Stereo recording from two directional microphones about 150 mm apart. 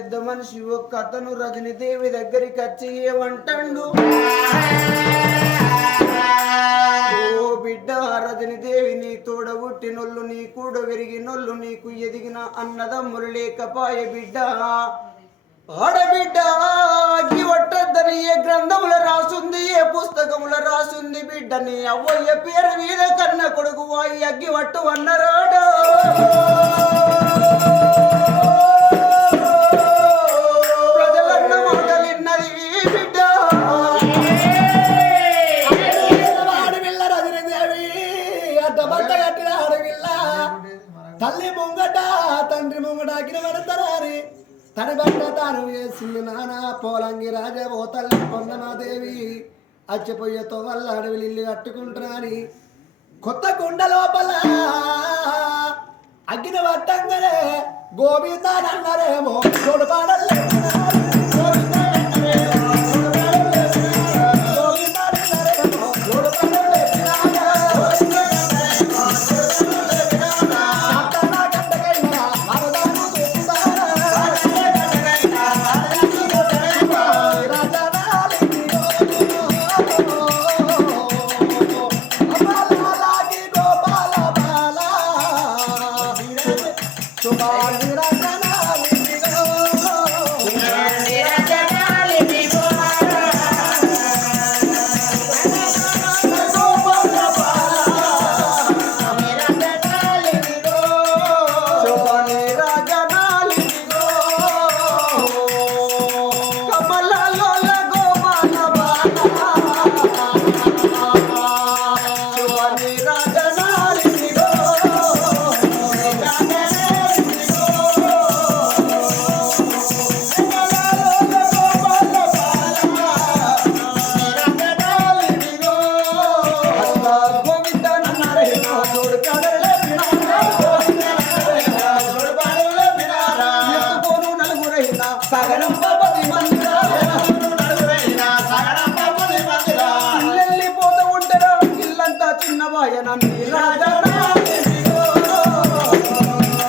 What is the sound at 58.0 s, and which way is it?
Music, 15° left (ahead or behind).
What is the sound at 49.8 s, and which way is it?
Music, 20° left (ahead or behind).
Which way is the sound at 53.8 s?
20° left (ahead or behind).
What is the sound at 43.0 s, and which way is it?
Music, 15° left (ahead or behind).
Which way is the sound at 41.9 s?
15° left (ahead or behind).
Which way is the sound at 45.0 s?
15° left (ahead or behind).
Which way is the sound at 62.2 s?
15° left (ahead or behind).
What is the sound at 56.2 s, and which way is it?
A man's voice, 20° left (ahead or behind).